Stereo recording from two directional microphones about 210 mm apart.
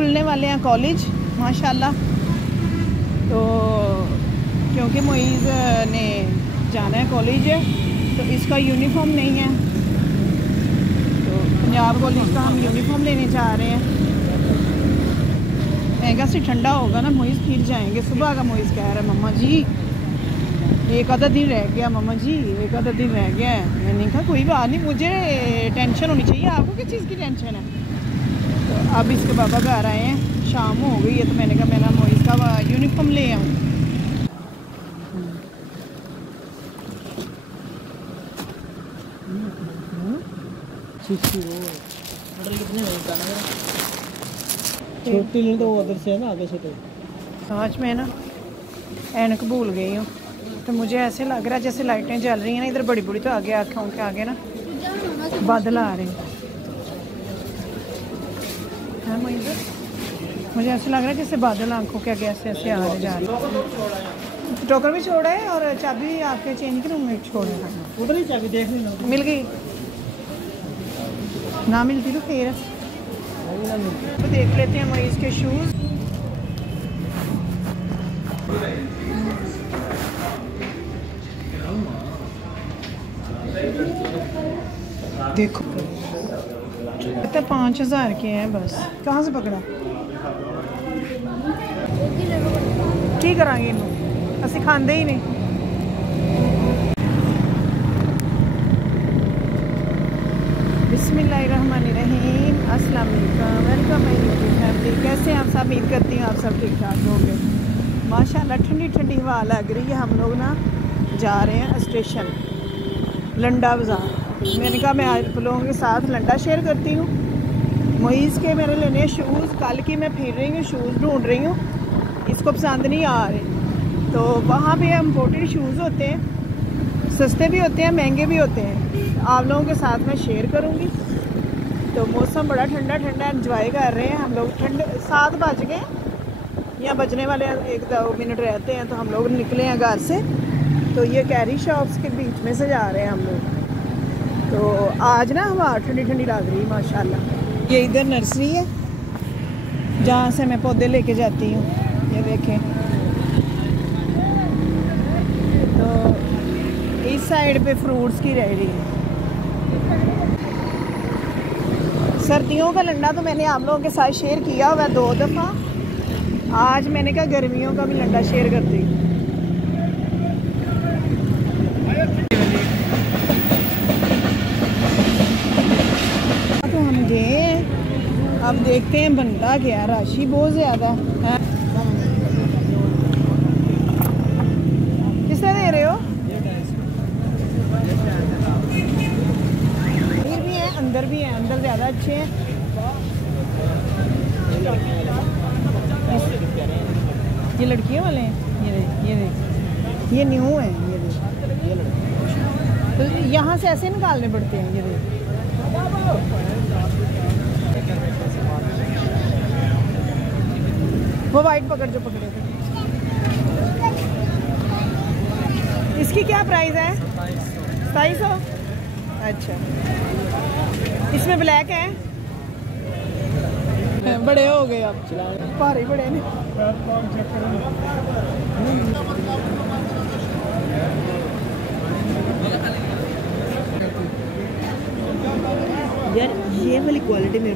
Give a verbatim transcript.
खुलने वाले हैं कॉलेज माशाल्लाह। तो क्योंकि मोइज़ ने जाना है कॉलेज है तो इसका यूनिफॉर्म नहीं है, तो पंजाब कॉलेज का हम यूनिफॉर्म लेने जा रहे हैं। महंगा से ठंडा होगा ना मोइज़, फिर जाएंगे। सुबह का मोइज़ कह रहा है मम्मा जी एक आधा दिन रह गया, मम्मा जी एक आधा दिन रह गया है। मैंने कहा कोई बात नहीं, मुझे टेंशन होनी चाहिए, आपको किस चीज़ की टेंशन है। तो अब इसके पापा घर आए हैं, शाम हो गई है, तो मैंने कहा मैं ना मोइज़ का यूनिफॉर्म ले आऊँ। छोटी नहीं तो उधर से है ना आगे से। तो आज मैं ना ऐनक भूल गई हूँ, तो मुझे ऐसे लग रहा है जैसे लाइटें जल रही हैं ना इधर बड़ी बड़ी, तो आगे आँखों के आगे ना बादल आ रहे हैं। मुझे ऐसे लग रहा है जैसे बादल आंखों के आगे ऐसे ऐसे आ रहे जा रहे हैं। टोकर भी छोड़ा है और चाबी आपके चेंज के रूम में छोड़ा है। उधर ही चाबी देख ली, मिल गई ना मिलती तो फिर तो देख लेते हैं मोइज़ के शूज़। देखो तो पाँच हज़ार के हैं बस। कहाँ से पकड़ा की करांगे इन्हों, असी खाते ही नहीं। बिस्मिल्लाहिर्रहमानिर्रहीम, अस्सलाम वालेकुम, वेलकम माय यूट्यूब फैमिली। कैसे हैं आप सब? उम्मीद करती हूँ आप सब ठीक ठाक होंगे। माशाल्लाह ठंडी ठंडी हवा लग रही है। हम लोग ना जा रहे हैं स्टेशन लंडा बाज़ार। मैंने कहा मैं आप लोगों के साथ लंडा शेयर करती हूँ। मोइज़ के मेरे लेने शूज़, कल की मैं फिर रही हूँ शूज़ ढूंढ रही हूँ, इसको पसंद नहीं आ रहे। तो वहाँ पे इम्पोर्टेड शूज़ होते हैं, सस्ते भी होते हैं महंगे भी होते हैं, आप लोगों के साथ मैं शेयर करूँगी। तो मौसम बड़ा ठंडा ठंडा एंजॉय कर रहे हैं हम लोग। ठंड सात बज गए या बजने वाले एक दो मिनट रहते हैं, तो हम लोग निकले हैं घर से। तो ये कैरी शॉप्स के बीच में से जा रहे हैं हम लोग। तो आज ना हवा ठंडी ठंडी लग रही है माशाल्लाह। ये इधर नर्सरी है जहाँ से मैं पौधे लेके जाती हूँ, ये देखें। तो इस साइड पे फ्रूट्स की रह रही है। सर्दियों का लंडा तो मैंने आप लोगों के साथ शेयर किया हुआ दो दफ़ा। आज मैंने कहा गर्मियों का भी लंडा शेयर करती हूँ। तो हम गए हैं, अब देखते हैं बनता क्या। राशि बहुत ज़्यादा है। किसने दे रहे हो? फिर भी है, अंदर भी है, अंदर ज़्यादा अच्छे हैं। ये लड़कियों वाले हैं, ये देख ये देख ये न्यू है, ये देख ये लड़के। तो यहाँ से ऐसे निकालने पड़ते हैं, ये देख। वो वाइट पकड़ जो पकड़े थे। इसकी क्या प्राइस है? सताईस सौ। अच्छा, इसमें ब्लैक है, बड़े हो गए अब, भारी बड़े ने। यार ये वाली क्वालिटी में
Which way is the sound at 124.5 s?
5° right (ahead or behind).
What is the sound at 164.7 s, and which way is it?
Speech, 15° left (ahead or behind).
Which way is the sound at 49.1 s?
Centre (ahead or behind).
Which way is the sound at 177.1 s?
20° left (ahead or behind).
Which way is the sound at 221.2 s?
30° right (ahead or behind).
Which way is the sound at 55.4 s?
Centre (ahead or behind).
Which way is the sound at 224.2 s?
25° right (ahead or behind).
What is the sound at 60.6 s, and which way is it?
Speech, 10° right (ahead or behind).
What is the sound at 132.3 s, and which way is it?
Speech, centre (ahead or behind).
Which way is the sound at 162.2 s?
5° right (ahead or behind).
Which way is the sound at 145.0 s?
5° right (ahead or behind).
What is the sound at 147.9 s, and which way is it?
Speech, 20° left (ahead or behind).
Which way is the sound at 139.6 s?
5° right (ahead or behind).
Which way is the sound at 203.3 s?
25° right (ahead or behind).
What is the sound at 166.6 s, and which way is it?
Speech, 10° left (ahead or behind).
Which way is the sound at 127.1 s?
5° right (ahead or behind).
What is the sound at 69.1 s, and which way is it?
Speech, 5° right (ahead or behind).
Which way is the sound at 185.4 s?
15° right (ahead or behind).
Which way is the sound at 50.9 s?
Centre (ahead or behind).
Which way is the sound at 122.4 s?
5° right (ahead or behind).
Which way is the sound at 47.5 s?
Centre (ahead or behind).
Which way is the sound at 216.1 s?
30° right (ahead or behind).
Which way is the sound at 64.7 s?
15° right (ahead or behind).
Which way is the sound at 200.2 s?
10° right (ahead or behind).